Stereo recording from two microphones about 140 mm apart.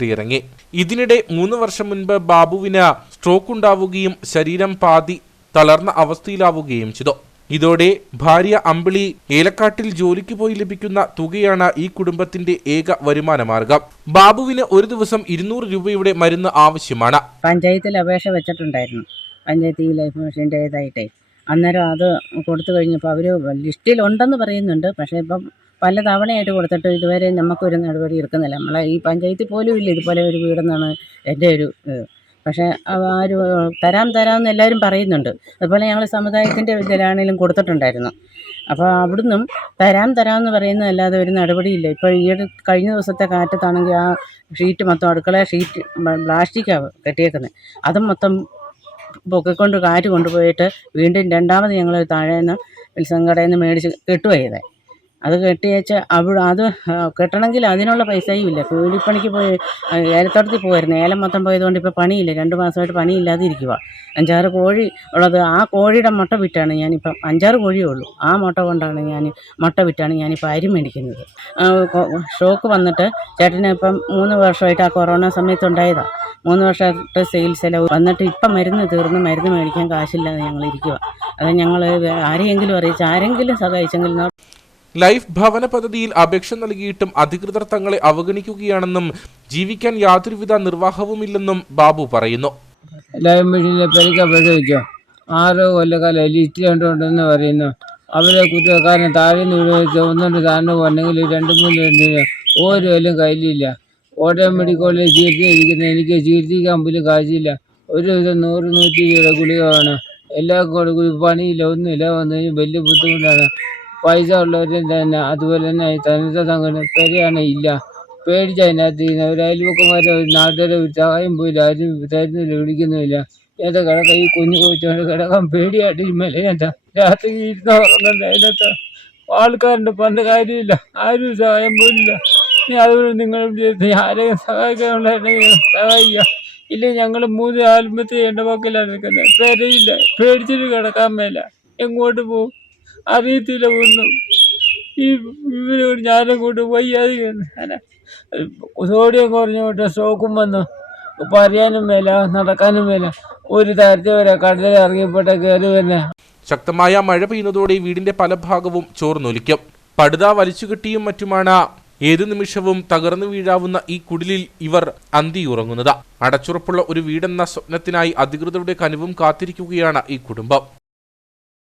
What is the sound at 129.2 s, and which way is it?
Speech, 40° left (ahead or behind).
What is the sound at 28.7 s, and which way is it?
Speech, 40° left (ahead or behind).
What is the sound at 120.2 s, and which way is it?
Speech, 25° left (ahead or behind).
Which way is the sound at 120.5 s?
40° left (ahead or behind).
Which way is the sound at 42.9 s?
30° left (ahead or behind).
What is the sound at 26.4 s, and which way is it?
Speech, 5° left (ahead or behind).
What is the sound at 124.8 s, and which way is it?
Speech, 40° left (ahead or behind).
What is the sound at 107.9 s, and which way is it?
Speech, 40° left (ahead or behind).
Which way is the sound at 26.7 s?
25° left (ahead or behind).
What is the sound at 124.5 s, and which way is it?
Speech, 20° left (ahead or behind).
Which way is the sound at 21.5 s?
35° left (ahead or behind).